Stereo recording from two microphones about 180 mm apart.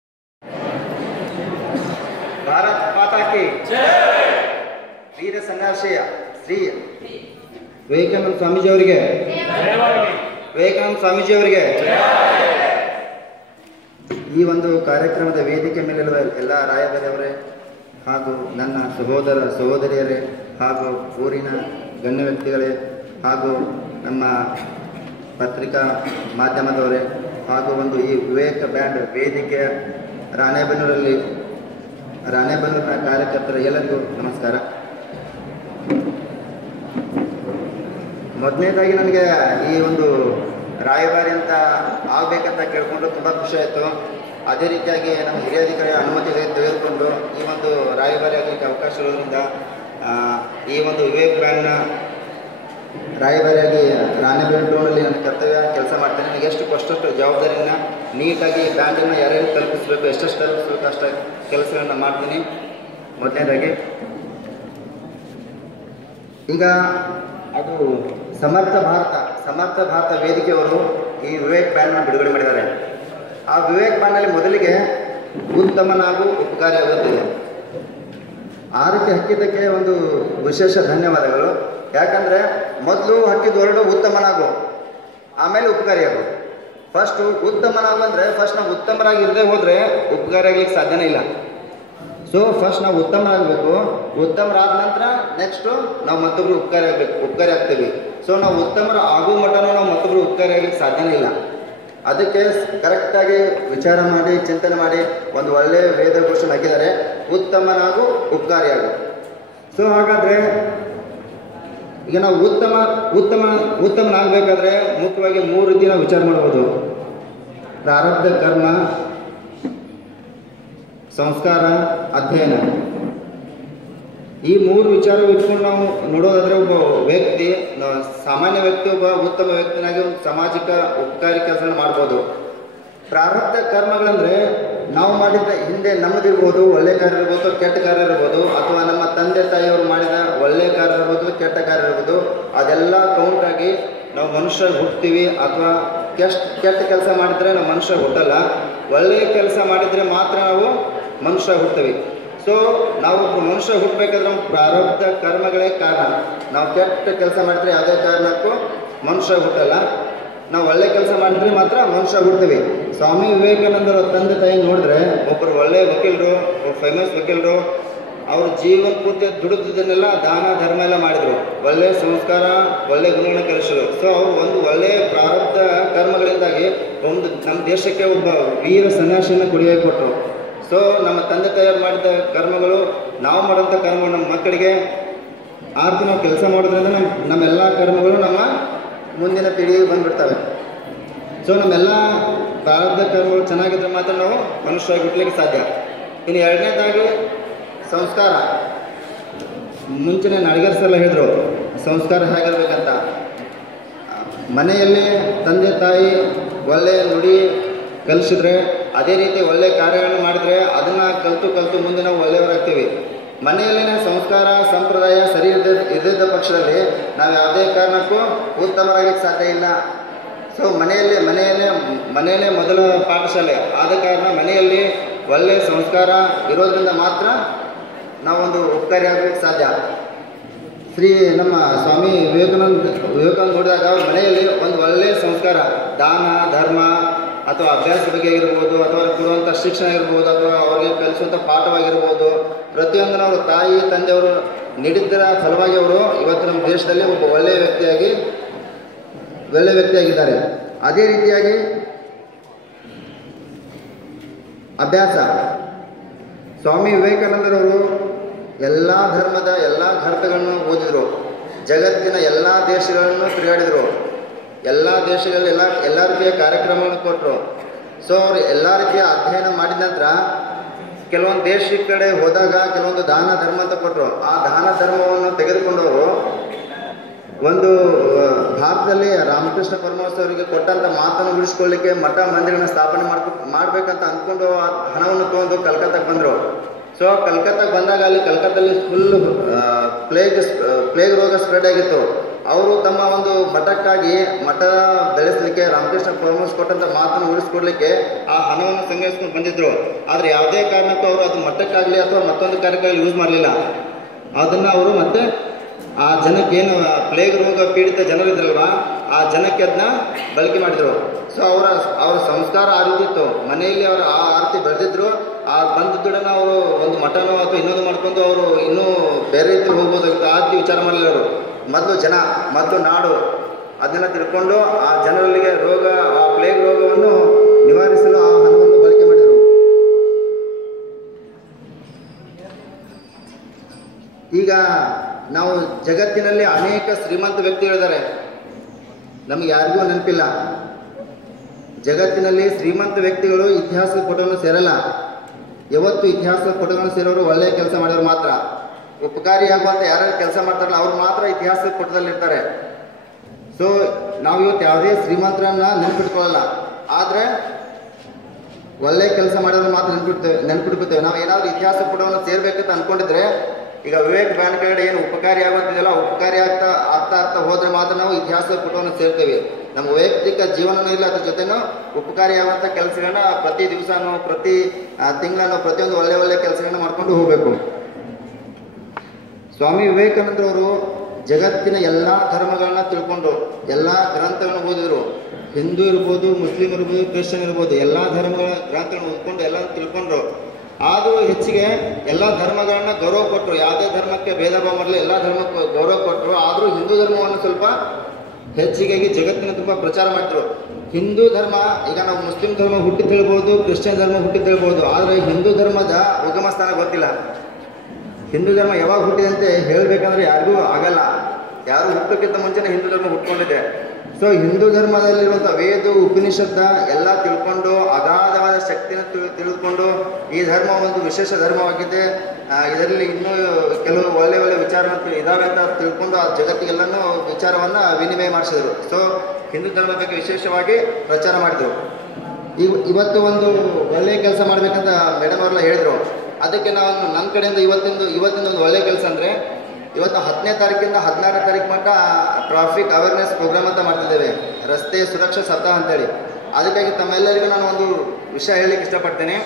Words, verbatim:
भारत माता की जय। वीर सन्यासी श्री विवेकानंद स्वामीजी ಅವರಿಗೆ ವಿವೇಕಾನಂದ ಸ್ವಾಮೀಜಿ ಅವರಿಗೆ ಈ ಒಂದು ಕಾರ್ಯಕ್ರಮದ ವೇದಿಕೆ ಮೇಲಿರುವ ಎಲ್ಲ ರಾಯಭಾರಿಯವರೇ ಹಾಗೂ ನನ್ನ ಸಹೋದರ ಸಹೋದರಿಯರೇ ಹಾಗೂ ಊರಿನ ಗಣ್ಯ ವ್ಯಕ್ತಿಗಳೇ ಹಾಗೂ ನಮ್ಮ ಪತ್ರಿಕಾ ಮಾಧ್ಯಮದವರೇ ಹಾಗೂ ಒಂದು ಈ ವಿವೇಕ ಬ್ಯಾಂಡ್ ವೇದಿಕೆಯ ರಾಣೆಬೆನ್ನೂರಲ್ಲಿ ರಾಣೆಬೆನ್ನೂರಿನ ಕಾರ್ಯಕರ್ತರ ಎಲ್ಲರಿಗೂ ನಮಸ್ಕಾರ. ಮೊದಲನೇದಾಗಿ ನನಗೆ ಈ ಒಂದು ರಾಯಭಾರಿ ಅಂತ ಆಗಬೇಕಂತ ಕೇಳಿಕೊಂಡು ತುಂಬ ಖುಷಿ ಆಯಿತು. ಅದೇ ರೀತಿಯಾಗಿ ನಮ್ಮ ಹಿರಿಯ ಅಧಿಕಾರಿ ಅನುಮತಿ ತೆಗೆದುಕೊಂಡು ಈ ಒಂದು ರಾಯಭಾರಿ ಆಗಲಿಕ್ಕೆ ಅವಕಾಶ ಇರೋದ್ರಿಂದ ಈ ಒಂದು ವಿವೇಕ್ ಬ್ಯಾಂಡ್ನ ರಾಯಭಾರಿಯಾಗಿ ರಾಣೆಬೆನ್ನೂರಲ್ಲಿ ನನ್ನ ಕರ್ತವ್ಯ ಕೆಲಸ ಮಾಡ್ತೇನೆ. ನನಗೆ ಎಷ್ಟು ಕೊಟ್ಟಷ್ಟು ಜವಾಬ್ದಾರಿಯನ್ನು ನೀಟಾಗಿ ಬ್ಯಾಂಡನ್ನು ಯಾರ್ಯಾರು ತಲುಪಿಸ್ಬೇಕು, ಎಷ್ಟೆಷ್ಟು ತಲುಪಿಸ್ಬೇಕು ಅಷ್ಟು ಕೆಲಸಗಳನ್ನು ಮಾಡ್ತೀನಿ. ಮೊದಲನೇದಾಗಿ ಈಗ ಅದು ಸಮರ್ಥ ಭಾರತ ಸಮರ್ಥ ಭಾರತ ವೇದಿಕೆಯವರು ಈ ವಿವೇಕ್ ಬ್ಯಾಂಡನ್ನು ಬಿಡುಗಡೆ ಮಾಡಿದ್ದಾರೆ. ಆ ವಿವೇಕ್ ಬ್ಯಾಂಡ್ನಲ್ಲಿ ಮೊದಲಿಗೆ ಉತ್ತಮನಾಗೂ ಉಪಕಾರಿಯಾಗುತ್ತಿದೆ. ಆ ರೀತಿ ಹಕ್ಕಿದ್ದಕ್ಕೆ ಒಂದು ವಿಶೇಷ ಧನ್ಯವಾದಗಳು. ಯಾಕಂದರೆ ಮೊದಲು ಹಕ್ಕಿದ ಹೊರಡು ಉತ್ತಮನಾಗು, ಆಮೇಲೆ ಉಪಕಾರಿಯಾಗು. ಫಸ್ಟು ಉತ್ತಮನಾಗು ಅಂದರೆ ಫಸ್ಟ್ ನಾವು ಉತ್ತಮರಾಗಿ ಇರದೆ ಹೋದರೆ ಉಪಕಾರ ಆಗ್ಲಿಕ್ಕೆ ಸಾಧ್ಯನೇ ಇಲ್ಲ. ಸೊ ಫಸ್ಟ್ ನಾವು ಉತ್ತಮರಾಗಬೇಕು. ಉತ್ತಮರಾದ ನಂತರ ನೆಕ್ಸ್ಟು ನಾವು ಮತ್ತೊಬ್ಬರು ಉಪಕಾರ ಆಗಬೇಕು, ಉಪಕಾರಿ ಆಗ್ತೀವಿ. ಸೊ ನಾವು ಉತ್ತಮರ ಆಗೋ ಮಟ್ಟನೂ ನಾವು ಮತ್ತೊಬ್ಬರು ಉಪಕಾರಿ ಆಗ್ಲಿಕ್ಕೆ ಸಾಧ್ಯನೇ ಇಲ್ಲ. ಅದಕ್ಕೆ ಕರೆಕ್ಟಾಗಿ ವಿಚಾರ ಮಾಡಿ ಚಿಂತನೆ ಮಾಡಿ ಒಂದು ಒಳ್ಳೆಯ ವೇದಘೋಷಣೆ ಹಾಕಿದ್ದಾರೆ, ಉತ್ತಮನಾಗು ಉಪಕಾರಿಯಾಗು. ಸೊ ಹಾಗಾದರೆ ಈಗ ನಾವು ಉತ್ತಮ ಉತ್ತಮ ಉತ್ತಮನಾಗಬೇಕಾದ್ರೆ ಮುಖ್ಯವಾಗಿ ಮೂರು ರೀತಿ ನಾವು ವಿಚಾರ ಮಾಡ್ಬೋದು. ಪ್ರಾರಬ್ಧ ಕರ್ಮ, ಸಂಸ್ಕಾರ, ಅಧ್ಯಯನ. ಈ ಮೂರು ವಿಚಾರ ಇಟ್ಕೊಂಡು ನಾವು ನೋಡೋದಾದರೆ ಒಬ್ಬ ವ್ಯಕ್ತಿ ಸಾಮಾನ್ಯ ವ್ಯಕ್ತಿ ಒಬ್ಬ ಉತ್ತಮ ವ್ಯಕ್ತಿನಾಗಿ ಒಂದು ಸಾಮಾಜಿಕ ಉಪಕಾರಿ ಕೆಲಸ ಮಾಡ್ಬೋದು. ಪ್ರಾರಬ್ಧ ಕರ್ಮಗಳಂದರೆ ನಾವು ಮಾಡಿದ ಹಿಂದೆ ನಮ್ಮದಿರ್ಬೋದು, ಒಳ್ಳೆ ಕಾರ್ಯ ಇರ್ಬೋದು, ಕೆಟ್ಟ ಕಾರ್ಯ ಇರ್ಬೋದು, ಅಥವಾ ನಮ್ಮ ತಂದೆ ತಾಯಿಯವರು ಮಾಡಿದ ಒಳ್ಳೆ ಕಾರ್ಯ ಇರ್ಬೋದು, ಕೆಟ್ಟ ಕಾರ್ಯ ಇರ್ಬೋದು, ಅದೆಲ್ಲ ಕೌಂಟಾಗಿ ನಾವು ಮನುಷ್ಯ ಹುಡ್ತೀವಿ. ಅಥವಾ ಕೆಷ್ಟ ಕೆಟ್ಟ ಕೆಲಸ ಮಾಡಿದರೆ ನಾವು ಮನುಷ್ಯ ಹುಟ್ಟಲ್ಲ, ಒಳ್ಳೆಯ ಕೆಲಸ ಮಾಡಿದರೆ ಮಾತ್ರ ನಾವು ಮನುಷ್ಯ ಹುಡ್ತೀವಿ. ಸೊ ನಾವು ಮನುಷ್ಯ ಹುಟ್ಟಬೇಕಾದ್ರೆ ನಮ್ಮ ಪ್ರಾರಬ್ಧ ಕರ್ಮಗಳೇ ಕಾರಣ. ನಾವು ಕೆಟ್ಟ ಕೆಲಸ ಮಾಡಿದರೆ ಯಾವುದೇ ಕಾರಣಕ್ಕೂ ಮನುಷ್ಯ ಹುಟ್ಟಲ್ಲ, ನಾವು ಒಳ್ಳೆ ಕೆಲಸ ಮಾಡಿದ್ರೆ ಮಾತ್ರ ಮನುಷ್ಯ ಹುಡ್ತೀವಿ. ಸ್ವಾಮಿ ವಿವೇಕಾನಂದರ ತಂದೆ ತಾಯಿ ನೋಡಿದ್ರೆ ಒಬ್ಬರು ಒಳ್ಳೆಯ ವಕೀಲರು, ಫೇಮಸ್ ವಕೀಲರು, ಅವರು ಜೀವನ ಪೂರ್ತಿ ದುಡಿದನ್ನೆಲ್ಲ ದಾನ ಧರ್ಮ ಎಲ್ಲ ಮಾಡಿದರು, ಒಳ್ಳೆಯ ಸಂಸ್ಕಾರ ಒಳ್ಳೆ ಗುಣಗಳನ್ನು ಕಲಿಸಿದರು. ಸೊ ಅವರು ಒಂದು ಒಳ್ಳೆಯ ಪ್ರಾರಬ್ಧ ಕರ್ಮಗಳಿಂದಾಗಿ ಒಂದು ನಮ್ಮ ದೇಶಕ್ಕೆ ಒಬ್ಬ ವೀರ ಸನ್ಯಾಸಿಯನ್ನು ಕೊಡುಗೆ ಕೊಟ್ಟರು. ಸೊ ನಮ್ಮ ತಂದೆ ತಾಯಿಯರು ಮಾಡಿದ ಕರ್ಮಗಳು, ನಾವು ಮಾಡೋಂಥ ಕರ್ಮಗಳು ನಮ್ಮ ಮಕ್ಕಳಿಗೆ ಆರ್ತಿ ನಾವು ಕೆಲಸ ಮಾಡೋದ್ರಿಂದ ನಮ್ಮ ನಮ್ಮೆಲ್ಲ ಕರ್ಮಗಳು ನಮ್ಮ ಮುಂದಿನ ಪೀಳಿಗೆಗೆ ಬಂದುಬಿಡ್ತವೆ. ಸೊ ನಮ್ಮೆಲ್ಲ ಪ್ರಾರಬ್ಧ ಕರ್ಮಗಳು ಚೆನ್ನಾಗಿದ್ರೆ ಮಾತ್ರ ನಾವು ಮನುಷ್ಯರಾಗಿ ಹುಟ್ಟಲಿಕ್ಕೆ ಸಾಧ್ಯ. ಇನ್ನು ಎರಡನೇದಾಗಿ ಸಂಸ್ಕಾರ. ಮುಂಚೆನೇ ನಡಿಗರ್ಸೆಲ್ಲ ಹೇಳಿದ್ರು ಸಂಸ್ಕಾರ ಹೇಗಿರ್ಬೇಕಂತ. ಮನೆಯಲ್ಲಿ ತಂದೆ ತಾಯಿ ಒಳ್ಳೆಯ ನುಡಿ ಕಲಿಸಿದ್ರೆ, ಅದೇ ರೀತಿ ಒಳ್ಳೆಯ ಕಾರ್ಯಗಳನ್ನು ಮಾಡಿದರೆ ಅದನ್ನು ಕಲಿತು ಕಲಿತು ಮುಂದೆ ನಾವು ಒಳ್ಳೆಯವರಾಗ್ತೀವಿ. ಮನೆಯಲ್ಲಿನ ಸಂಸ್ಕಾರ ಸಂಪ್ರದಾಯ ಸರಿ ಇದ್ದ ಇದ್ದಿದ್ದ ಪಕ್ಷದಲ್ಲಿ ನಾವು ಯಾವುದೇ ಕಾರಣಕ್ಕೂ ಉತ್ತಮರಾಗಲಿಕ್ಕೆ ಸಾಧ್ಯ ಇಲ್ಲ. ಸೊ ಮನೆಯಲ್ಲೇ ಮನೆಯಲ್ಲೇ ಮನೆಯಲ್ಲೇ ಮೊದಲ ಪಾಠಶಾಲೆ ಆದ ಕಾರಣ ಮನೆಯಲ್ಲಿ ಒಳ್ಳೆಯ ಸಂಸ್ಕಾರ ಇರೋದ್ರಿಂದ ಮಾತ್ರ ನಾವೊಂದು ಉಪಕಾರಿ ಆಗಲಿಕ್ಕೆ ಸಾಧ್ಯ. ಶ್ರೀ ನಮ್ಮ ಸ್ವಾಮಿ ವಿವೇಕಾನಂದ ವಿವೇಕಾನಂದ ನೋಡಿದಾಗ ಮನೆಯಲ್ಲಿ ಒಂದು ಒಳ್ಳೆಯ ಸಂಸ್ಕಾರ, ದಾನ ಧರ್ಮ ಅಥವಾ ಅಭ್ಯಾಸದ ಬಗ್ಗೆ ಆಗಿರ್ಬೋದು, ಅಥವಾ ಕೊಡುವಂಥ ಶಿಕ್ಷಣ ಆಗಿರ್ಬೋದು, ಅಥವಾ ಅವರಿಗೆ ಕಲಿಸುವಂಥ ಪಾಠವಾಗಿರ್ಬೋದು, ಪ್ರತಿಯೊಂದನ್ನು ಅವರು ತಾಯಿ ತಂದೆಯವರು ನೀಡಿದ್ದರ ಫಲವಾಗಿ ಅವರು ಇವತ್ತು ನಮ್ಮ ದೇಶದಲ್ಲಿ ಒಬ್ಬ ಒಳ್ಳೆಯ ವ್ಯಕ್ತಿಯಾಗಿ ಒಳ್ಳೆಯ ವ್ಯಕ್ತಿಯಾಗಿದ್ದಾರೆ. ಅದೇ ರೀತಿಯಾಗಿ ಅಭ್ಯಾಸ, ಸ್ವಾಮಿ ವಿವೇಕಾನಂದರವರು ಎಲ್ಲ ಧರ್ಮದ ಎಲ್ಲ ಗ್ರಂಥಗಳನ್ನು ಓದಿದರು, ಜಗತ್ತಿನ ಎಲ್ಲ ದೇಶಗಳನ್ನು ತಿರುಗಾಡಿದರು, ಎಲ್ಲ ದೇಶಗಳಲ್ಲಿ ಎಲ್ಲ ಎಲ್ಲ ರೀತಿಯ ಕಾರ್ಯಕ್ರಮಗಳನ್ನು ಕೊಟ್ಟರು. ಸೊ ಅವರು ಎಲ್ಲ ರೀತಿಯ ಅಧ್ಯಯನ ಮಾಡಿದ ನಂತರ ಕೆಲವೊಂದು ದೇಶದ ಕಡೆ ಹೋದಾಗ ಕೆಲವೊಂದು ದಾನ ಧರ್ಮ ಅಂತ ಕೊಟ್ಟರು. ಆ ದಾನ ಧರ್ಮವನ್ನು ತೆಗೆದುಕೊಂಡವರು ಒಂದು ಭಾರತದಲ್ಲಿ ರಾಮಕೃಷ್ಣ ಪರಮಹಂಸ ಅವರಿಗೆ ಕೊಟ್ಟಂಥ ಮಾತನ್ನು ಉಳಿಸ್ಕೊಳ್ಳಿಕ್ಕೆ ಮಠ ಮಂದಿರಗಳನ್ನು ಸ್ಥಾಪನೆ ಮಾಡ್ಕೊ ಮಾಡಬೇಕಂತ ಅಂದ್ಕೊಂಡು ಆ ಹಣವನ್ನು ತೊಗೊಂಡು ಕಲ್ಕತ್ತಾಗೆ ಬಂದರು. ಸೊ ಕಲ್ಕತ್ತಾಗೆ ಬಂದಾಗ ಅಲ್ಲಿ ಕಲ್ಕತ್ತಲ್ಲಿ ಫುಲ್ ಪ್ಲೇಗ್ ಪ್ಲೇಗ್ ರೋಗ ಸ್ಪ್ರೆಡ್ ಆಗಿತ್ತು. ಅವರು ತಮ್ಮ ಒಂದು ಮಠಕ್ಕಾಗಿ ಮಠ ಬೆಳೆಸಲಿಕ್ಕೆ ರಾಮಕೃಷ್ಣ ಪರಮಹಂಸ ಕೊಟ್ಟಂಥ ಮಾತನ್ನು ಉಳಿಸ್ಕೊಡ್ಲಿಕ್ಕೆ ಆ ಹಣವನ್ನು ಸಂಗ್ರಹಿಸ್ಕೊಂಡು ಬಂದಿದ್ದರು. ಆದರೆ ಯಾವುದೇ ಕಾರಣಕ್ಕೂ ಅವರು ಅದು ಮಠಕ್ಕಾಗಲಿ ಅಥವಾ ಮತ್ತೊಂದು ಕಾರ್ಯಕ್ಕಾಗಲಿ ಯೂಸ್ ಮಾಡಲಿಲ್ಲ. ಅದನ್ನು ಅವರು ಮತ್ತೆ ಆ ಜನಕ್ಕೆ ಏನು ಪ್ಲೇಗ್ ರೋಗ ಪೀಡಿತ ಜನರಿದ್ರಲ್ವ ಆ ಜನಕ್ಕೆ ಅದನ್ನ ಬಳಕೆ ಮಾಡಿದರು. ಸೊ ಅವರ ಅವರ ಸಂಸ್ಕಾರ ಆ ರೀತಿ ಇತ್ತು. ಮನೆಯಲ್ಲಿ ಅವರು ಆ ಆರತಿ ಬೆಳೆದಿದ್ರು. ಆ ಬಂದ ದುಡ್ಡನ್ನು ಅವರು ಒಂದು ಮಠನೋ ಅಥವಾ ಇನ್ನೊಂದು ಮಾಡ್ಕೊಂಡು ಅವರು ಇನ್ನೂ ಬೇರೆ ರೀತಿ ಹೋಗ್ಬೋದಾಗಿತ್ತು. ಆ ರೀತಿ ವಿಚಾರ ಮಾಡಲಿಲ್ಲ ಅವರು. ಮೊದಲು ಜನ ಮೊದಲು ನಾಡು ಅದನ್ನು ತಿಳ್ಕೊಂಡು ಆ ಜನರಲ್ಲಿಗೆ ರೋಗ ಆ ಪ್ಲೇಗ್ ರೋಗವನ್ನು ನಿವಾರಿಸಲು ಆ ಹಣವನ್ನು ಬಳಕೆ ಮಾಡಿದರು. ಈಗ ನಾವು ಜಗತ್ತಿನಲ್ಲಿ ಅನೇಕ ಶ್ರೀಮಂತ ವ್ಯಕ್ತಿಗಳಿದ್ದಾರೆ, ನಮಗೆ ಯಾರಿಗೂ ನೆನಪಿಲ್ಲ. ಜಗತ್ತಿನಲ್ಲಿ ಶ್ರೀಮಂತ ವ್ಯಕ್ತಿಗಳು ಇತಿಹಾಸದ ಪುಟವನ್ನು ಸೇರಲ್ಲ. ಯಾವತ್ತು ಇತಿಹಾಸದ ಪುಟಗಳನ್ನು ಸೇರೋರು ಒಳ್ಳೆಯ ಕೆಲಸ ಮಾಡೋರು ಮಾತ್ರ, ಉಪಕಾರಿಯಾಗುವಂಥ ಯಾರ್ಯಾರು ಕೆಲಸ ಮಾಡ್ತಾರಲ್ಲ ಅವ್ರು ಮಾತ್ರ ಇತಿಹಾಸದ ಪುಟದಲ್ಲಿರ್ತಾರೆ. ಸೊ ನಾವು ಇವತ್ತು ಯಾವುದೇ ಶ್ರೀಮಂತರನ್ನ ನೆನ್ಪಿಟ್ಕೊಳ್ಳಲ್ಲ, ಆದರೆ ಒಳ್ಳೆಯ ಕೆಲಸ ಮಾಡೋರು ಮಾತ್ರ ನೆನ್ಪಿಡ್ತೇವೆ ನೆನ್ಪಿಟ್ಕೋತೇವೆ ನಾವು ಏನಾದರೂ ಇತಿಹಾಸ ಪುಟವನ್ನು ಸೇರ್ಬೇಕಂತ ಅಂದ್ಕೊಂಡಿದ್ರೆ ಈಗ ವಿವೇಕ್ ಬ್ಯಾಂಡ್ ಕಡೆ ಏನು ಉಪಕಾರಿ ಆಗುವಂತಿದೆಯಲ್ಲ, ಉಪಕಾರಿ ಆಗ್ತಾ ಆಗ್ತಾ ಆಗ್ತಾ ಹೋದ್ರೆ ಮಾತ್ರ ನಾವು ಇತಿಹಾಸದ ಪುಟವನ್ನು ಸೇರ್ತೇವೆ. ನಮ್ಮ ವೈಯಕ್ತಿಕ ಜೀವನನೂ ಇಲ್ಲ, ಅದ್ರ ಜೊತೆನೂ ಉಪಕಾರಿ ಆಗುವಂಥ ಕೆಲಸಗಳನ್ನ ಪ್ರತಿ ದಿವಸನೂ ಪ್ರತಿ ತಿಂಗಳನ್ನೋ ಪ್ರತಿಯೊಂದು ಒಳ್ಳೆ ಒಳ್ಳೆ ಕೆಲಸಗಳನ್ನ ಮಾಡ್ಕೊಂಡು ಹೋಗಬೇಕು. ಸ್ವಾಮಿ ವಿವೇಕಾನಂದರವರು ಜಗತ್ತಿನ ಎಲ್ಲ ಧರ್ಮಗಳನ್ನ ತಿಳ್ಕೊಂಡು ಎಲ್ಲ ಗ್ರಂಥಗಳನ್ನ ಓದಿದ್ರು. ಹಿಂದೂ ಇರ್ಬೋದು, ಮುಸ್ಲಿಂ ಇರ್ಬೋದು, ಕ್ರಿಶ್ಚಿಯನ್ ಇರ್ಬೋದು, ಎಲ್ಲ ಧರ್ಮಗಳ ಗ್ರಂಥಗಳನ್ನ ಓದ್ಕೊಂಡು ಎಲ್ಲ ತಿಳ್ಕೊಂಡ್ರು. ಆದರೂ ಹೆಚ್ಚಿಗೆ ಎಲ್ಲ ಧರ್ಮಗಳನ್ನ ಗೌರವ ಕೊಟ್ಟರು. ಯಾವುದೇ ಧರ್ಮಕ್ಕೆ ಭೇದ ಭಾವ ಮಾಡಲಿ, ಎಲ್ಲ ಧರ್ಮಕ್ಕೆ ಗೌರವ ಕೊಟ್ಟರು. ಆದರೂ ಹಿಂದೂ ಧರ್ಮವನ್ನು ಸ್ವಲ್ಪ ಹೆಚ್ಚಿಗೆ ಜಗತ್ತಿನ ತುಂಬ ಪ್ರಚಾರ ಮಾಡಿದ್ರು. ಹಿಂದೂ ಧರ್ಮ ಈಗ ನಾವು ಮುಸ್ಲಿಂ ಧರ್ಮ ಹುಟ್ಟಿ ತಿಳ್ಬೋದು, ಕ್ರಿಶ್ಚಿಯನ್ ಧರ್ಮ ಹುಟ್ಟಿ ತಿಳ್ಬೋದು, ಆದರೆ ಹಿಂದೂ ಧರ್ಮದ ಉಗಮ ಸ್ಥಾನ ಗೊತ್ತಿಲ್ಲ. ಹಿಂದೂ ಧರ್ಮ ಯಾವಾಗ ಹುಟ್ಟಿದಂತೆ ಹೇಳಬೇಕಂದ್ರೆ ಯಾರಿಗೂ ಆಗಲ್ಲ. ಯಾರು ಹುಟ್ಟೋಕ್ಕಿಂತ ಮುಂಚೆನೇ ಹಿಂದೂ ಧರ್ಮ ಹುಟ್ಕೊಂಡಿದೆ. ಸೊ ಹಿಂದೂ ಧರ್ಮದಲ್ಲಿರುವಂಥ ವೇದ ಉಪನಿಷತ್ತ ಎಲ್ಲ ತಿಳ್ಕೊಂಡು ಅಗಾಧವಾದ ಶಕ್ತಿಯನ್ನು ತಿಳ್ ತಿಳಿದುಕೊಂಡು ಈ ಧರ್ಮ ಒಂದು ವಿಶೇಷ ಧರ್ಮವಾಗಿದೆ, ಇದರಲ್ಲಿ ಇನ್ನೂ ಕೆಲವು ಒಳ್ಳೆ ಒಳ್ಳೆ ವಿಚಾರ ಇದಾವೆ ಅಂತ ತಿಳ್ಕೊಂಡು ಆ ಜಗತ್ತಿಗೆಲ್ಲನೂ ವಿಚಾರವನ್ನು ವಿನಿಮಯ ಮಾಡಿಸಿದರು. ಸೊ ಹಿಂದೂ ಧರ್ಮದ ಬಗ್ಗೆ ವಿಶೇಷವಾಗಿ ಪ್ರಚಾರ ಮಾಡಿದರು. ಇವ್ ಇವತ್ತು ಒಂದು ಒಳ್ಳೆಯ ಕೆಲಸ ಮಾಡಬೇಕಂತ ಮೇಡಮ್ ಅವರೆಲ್ಲ ಹೇಳಿದರು. ಅದಕ್ಕೆ ನಾವು ನಮ್ಮ ಕಡೆಯಿಂದ ಇವತ್ತಿಂದು ಇವತ್ತಿಂದ ಒಂದು ಒಳ್ಳೆಯ ಕೆಲಸ ಅಂದರೆ ಇವತ್ತು ಹತ್ತನೇ ತಾರೀಕಿಂದ ಹದಿನಾರನೇ ತಾರೀಕು ಮಟ್ಟ ಟ್ರಾಫಿಕ್ ಅವೇರ್ನೆಸ್ ಪ್ರೋಗ್ರಾಮ್ ಅಂತ ಮಾಡ್ತಿದ್ದೇವೆ, ರಸ್ತೆ ಸುರಕ್ಷಾ ಸಪ್ತಾಹ ಅಂತೇಳಿ. ಅದಕ್ಕಾಗಿ ತಮ್ಮೆಲ್ಲರಿಗೂ ನಾನು ಒಂದು ವಿಷಯ ಹೇಳಲಿಕ್ಕೆ ಇಷ್ಟಪಡ್ತೇನೆ.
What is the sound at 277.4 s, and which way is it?
A man's voice, 60° left (ahead or behind).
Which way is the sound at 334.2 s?
60° left (ahead or behind).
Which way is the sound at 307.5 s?
65° left (ahead or behind).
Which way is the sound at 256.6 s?
55° left (ahead or behind).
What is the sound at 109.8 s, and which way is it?
A man's voice, 60° left (ahead or behind).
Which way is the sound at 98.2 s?
60° left (ahead or behind).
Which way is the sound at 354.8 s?
55° left (ahead or behind).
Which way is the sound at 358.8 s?
55° left (ahead or behind).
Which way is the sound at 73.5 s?
60° left (ahead or behind).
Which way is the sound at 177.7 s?
60° left (ahead or behind).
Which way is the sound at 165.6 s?
60° left (ahead or behind).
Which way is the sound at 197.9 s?
60° left (ahead or behind).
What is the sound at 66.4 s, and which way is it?
A man's voice, 60° left (ahead or behind).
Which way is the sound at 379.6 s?
55° left (ahead or behind).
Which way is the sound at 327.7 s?
60° left (ahead or behind).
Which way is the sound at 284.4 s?
60° left (ahead or behind).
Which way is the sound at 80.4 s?
60° left (ahead or behind).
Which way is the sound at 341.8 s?
60° left (ahead or behind).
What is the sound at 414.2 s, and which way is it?
A man's voice, 55° left (ahead or behind).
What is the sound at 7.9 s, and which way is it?
A man's voice, 65° left (ahead or behind).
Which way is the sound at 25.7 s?
60° left (ahead or behind).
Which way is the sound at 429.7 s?
55° left (ahead or behind).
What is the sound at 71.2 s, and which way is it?
A man's voice, 60° left (ahead or behind).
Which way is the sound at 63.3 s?
60° left (ahead or behind).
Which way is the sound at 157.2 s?
60° left (ahead or behind).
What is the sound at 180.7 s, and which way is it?
A man's voice, 60° left (ahead or behind).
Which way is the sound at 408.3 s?
60° left (ahead or behind).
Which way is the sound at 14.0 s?
60° left (ahead or behind).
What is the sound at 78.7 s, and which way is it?
A man's voice, 65° left (ahead or behind).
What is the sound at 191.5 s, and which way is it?
A man's voice, 60° left (ahead or behind).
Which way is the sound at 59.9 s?
60° left (ahead or behind).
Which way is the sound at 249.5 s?
55° left (ahead or behind).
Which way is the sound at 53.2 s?
60° left (ahead or behind).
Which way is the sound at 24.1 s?
60° left (ahead or behind).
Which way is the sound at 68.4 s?
65° left (ahead or behind).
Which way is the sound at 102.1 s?
60° left (ahead or behind).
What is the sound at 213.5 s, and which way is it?
Speech, 60° left (ahead or behind).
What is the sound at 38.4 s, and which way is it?
A man's voice, 60° left (ahead or behind).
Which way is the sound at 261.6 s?
55° left (ahead or behind).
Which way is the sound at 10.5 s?
60° left (ahead or behind).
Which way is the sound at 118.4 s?
60° left (ahead or behind).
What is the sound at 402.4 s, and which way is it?
A man's voice, 55° left (ahead or behind).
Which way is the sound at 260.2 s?
55° left (ahead or behind).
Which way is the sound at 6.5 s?
60° left (ahead or behind).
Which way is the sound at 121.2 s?
60° left (ahead or behind).